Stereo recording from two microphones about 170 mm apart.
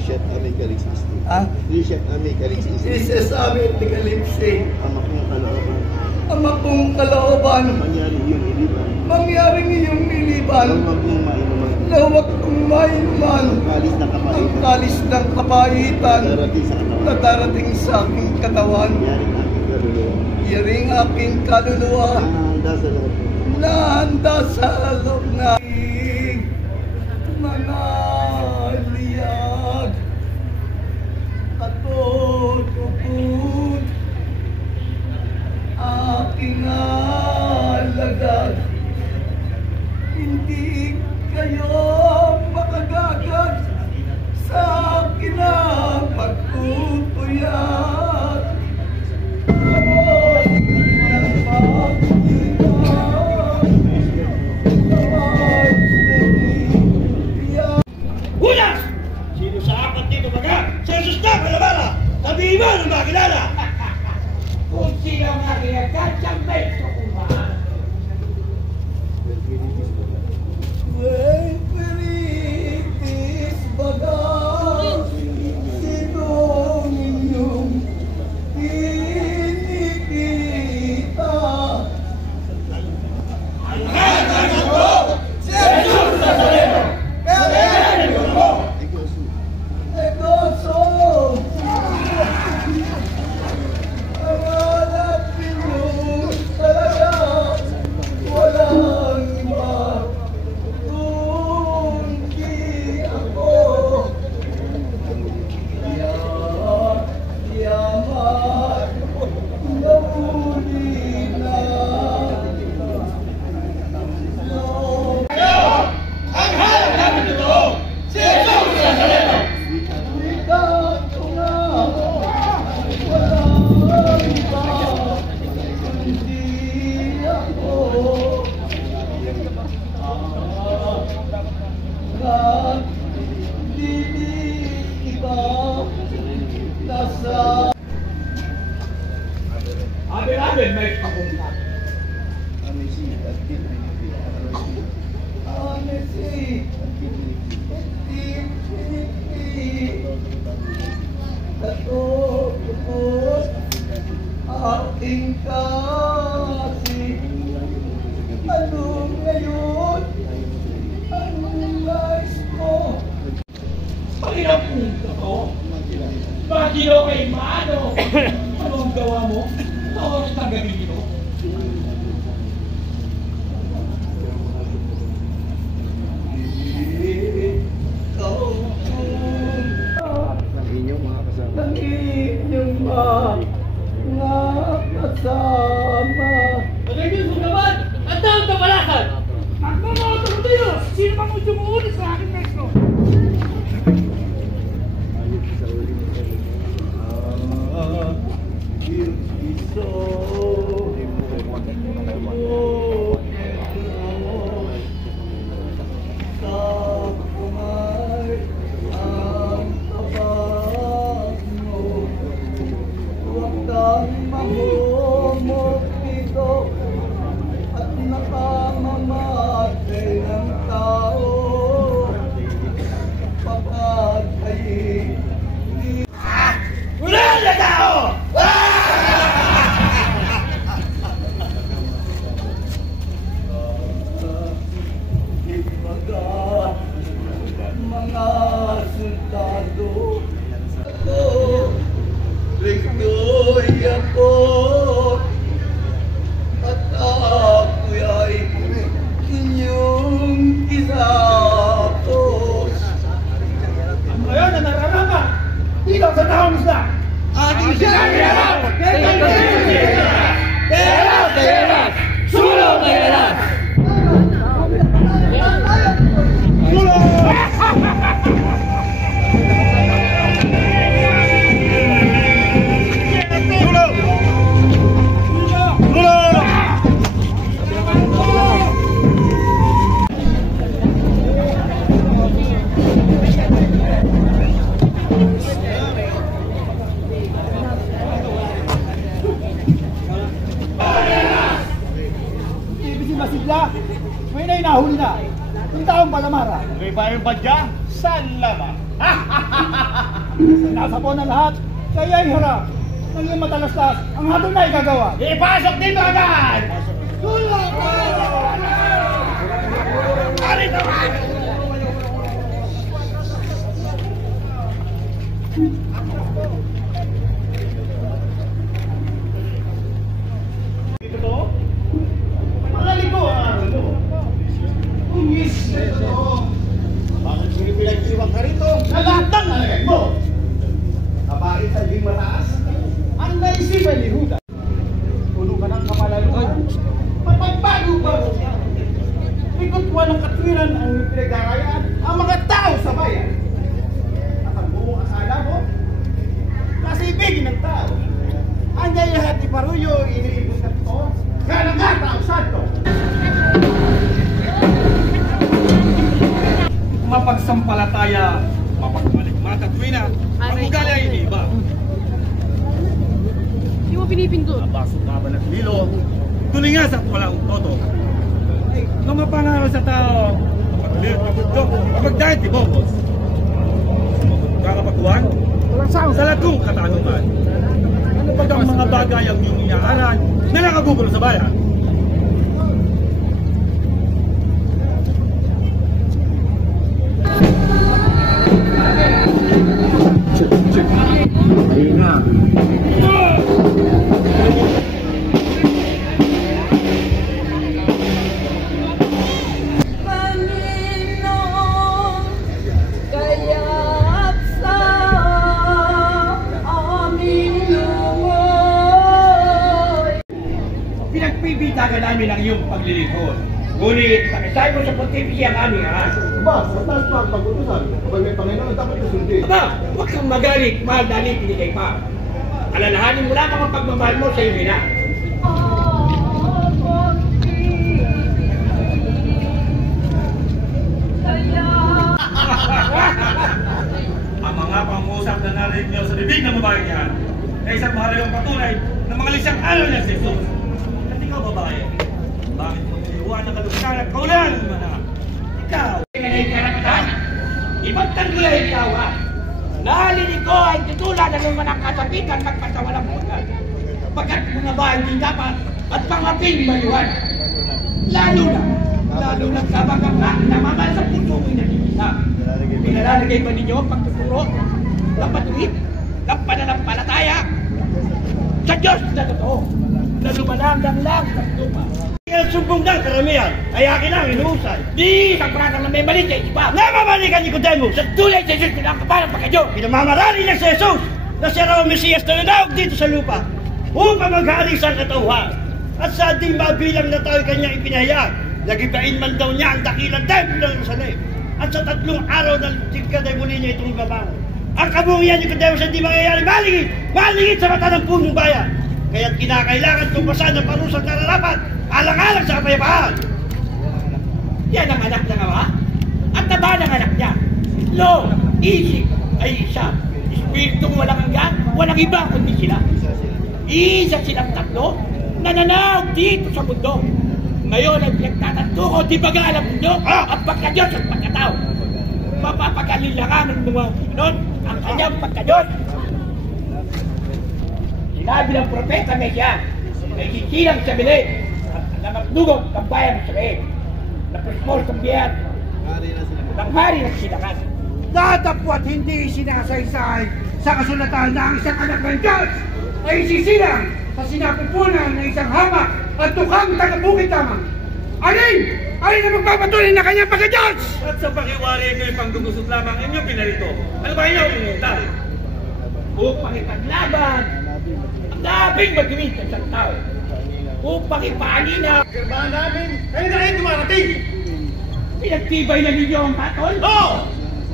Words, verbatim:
Chef Ami Calix Isti. Ah? Yung Chef Ami Calix Isti. Isa sa amin, Calixi. Ama kong kalooban. Ama kong kalooban. Mangyari yung niliban. Mangyari yung niliban. Lawak kong mainuman. Lawak kong mainuman. Ang kalis ng kapaitan. Ang kalis ng kapaitan. Nadarating sa katawan. Nadarating sa aking katawan. Yaring aking kaluluwa. Yaring aking kaluluwa. Nahanda sa loob. Nahanda sa loob na. Manaliyag. Katutukod. Aking alagad. Hindi kayo makagagad sa akin ang pagtutuyat. Amoy ng pagtiyan. Una! Sino sa apat dito baga? Sa Jesus na kalabala! Sabihin mo ng makilala! Kung sino makilagad sa medyo kumaan. When Peritis baga, sinong inyong kinikita? Ang halaga ko, si Jesus Nazareno! Kaya ko mo! Egoso! Ang hanap ninyo talaga, walang iba. Kundi ako. Kaya, yaman, nahuli na. Ang hanap namin ito, si Jesus Nazareno! Wika ko nga, walang iba, kundi ako. Ah, hindi iba, nasa... Amin-amin, may pakuntat. Amesi at Tinipinipin. Amesi at Tinipinipin. Katutupot aking kasi. Ano ngayon ang nais mo? Paginapunta ko, Pagino kay Mano. Ano ang gawa mo? Sa oras ng gabi dito? Ng inyong mga kasama. Pagkakas mo naman! Ang taong kabalakan! Magmamotong tayo! Sino bang umuulit sa akin next no? Masigla. May na inahuli na. Yung taong palamara. May bayan ba dyan? Salamat. Nasa po na lahat. Kaya'y harap. Naging matalastas. Ang hatol na ikagawa. Ipasok dito agad! Tulong ko! Ari naman! Dito to? Malaliko ang ano? Ungis na ito. Bakit pinipinag-iwag ka rito? Nalatang alagay mo! Kapait ang ling mataas? Ang naisipan ni Huda. Puno ka ng kapalaluan. Mapagbago-bago. Ikot walang katwiran ang pinagdarayaan ang mga tao sa bayan. At ang buong asala mo, kasibigin ng tao. Anday lahat iparuyo, iniibos ka ito, kalangata ang santo. Mapagsampalataya, mapagmalik mga katwina, ang ugali ay iba. Hindi mo pinipindot. Napasok ka ba ng lilo, tulingas at walang toto. Nung mapangaraw sa tao, mapaglir na gusto, mapagdahit ni Bongos. Kakapatuan, sa lagong katanungan. Ano pag ang mga bagay ang iyong inaaral na nakagugulo sa bayan? Ayun na. Pinagpibitagan namin ang iyong paglilingkod. Ngunit, pakisay mo sa pontifice ang aming aras. Aba, mataas pa ang pag-utusan. Kapag may Panginoon, dapat nasundin. Aba, huwag kang magalit, mahal na rin pinigay pa. Alalahanin mo lang ang pagmamahal mo sa iyong ina. Ang mga pangusap na narinig niyo sa bibig ng babae niya ay isang mahalagang patunay ng mga lisang araw niya si Jesus. At ikaw, babae, bakit mo niliwan ang kalugtan at kaulan, mana? Ikaw, ay karapatan. Ipagtanggol ikaw, ha? Nahalinig ko ay tutula na ng mga kasabitan magpatawalang buwan. Pagkat mga bahay hindi dapat at pangaping maliwan. Lalo na, lalo na sabagam na namamahal sa puso mo inanilita. Pinalalagay ba ninyo ang pagtuturo, ng patuwid, ng pananampalataya sa Diyos na totoo, na lumalandang lang sa lupa. Ang sumbong ng karamihan ay akin ang inuusay. Di isang pratang na may mali sa isipa. Namamalikan ni Nicodemo sa tulay sa Jesus pinakapalang pagkadyo. Pinamamarali na si Jesus na siya raw ang Mesiyas na nanawag dito sa lupa upang maghari sa katauhan. At sa di mabilang na tao'y kanyang ipinahayag, nagibain man daw niya ang dakilang templo ng Jerusalem. At sa tatlong araw ng tigkaday muli niya itong babangon. Ang kabungian ni Nicodemo sa di mangyayari malingit, malingit sa mata ng punong bayan. Kaya't kinakailangan tumpasan ng parusang nararapat alang-alang sa kapayapaan. Yan ang anak ng Ama at taba ng anak niya. Lo, isip ay isa. Espiritong walang hanggan, walang iba kundi sila. Isa silang tatlo na nanawag dito sa mundo. Ngayon ay pinagtatanto ko, di ba ga alam mundo? Ang pagka-Diyos at pagkatao. Mapapagalilangan ng mga Pinoon ang kanyang pagka-Diyos. Sinabi ng propeta Mesya, may sisilang sa bilit na magdugog ang bayan sa Israel na presmol sa biyan ng hari ng silangan. Datapwat hindi sinasaysay sa kasulatan na ang isang anak ng Diyos ay sisilang sa sinapupunan ng isang hamak at tukang tagabukid lamang. Alin! Alin na magpapatuloy na kanyang pagka-Diyos! At sa pakiwari kayo pangdugusot lamang inyong pinarito. Ano ba inyong pinuntal? Upang ipaglaban ang labing magawin sa isang tao. Upang ipaalina. Kirbahan namin, kayo na rin dumarating. Pinagtibay na ninyo ang patol? Oo!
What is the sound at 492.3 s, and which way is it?
Speech, centre (ahead or behind).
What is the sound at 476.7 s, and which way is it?
Speech, centre (ahead or behind).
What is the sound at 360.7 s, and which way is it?
Speech, centre (ahead or behind).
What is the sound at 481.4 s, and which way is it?
Speech, 5° left (ahead or behind).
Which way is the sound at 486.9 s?
Centre (ahead or behind).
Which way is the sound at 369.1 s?
10° left (ahead or behind).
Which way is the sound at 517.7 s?
35° left (ahead or behind).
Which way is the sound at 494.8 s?
Centre (ahead or behind).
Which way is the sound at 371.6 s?
15° left (ahead or behind).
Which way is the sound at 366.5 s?
10° left (ahead or behind).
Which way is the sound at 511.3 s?
35° left (ahead or behind).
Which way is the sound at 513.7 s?
40° left (ahead or behind).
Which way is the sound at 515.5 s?
40° left (ahead or behind).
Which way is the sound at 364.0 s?
5° left (ahead or behind).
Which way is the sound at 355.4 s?
15° right (ahead or behind).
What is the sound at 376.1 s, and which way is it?
Speech, 20° left (ahead or behind).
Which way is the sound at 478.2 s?
30° left (ahead or behind).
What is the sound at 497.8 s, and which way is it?
Speech, centre (ahead or behind).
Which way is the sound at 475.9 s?
35° left (ahead or behind).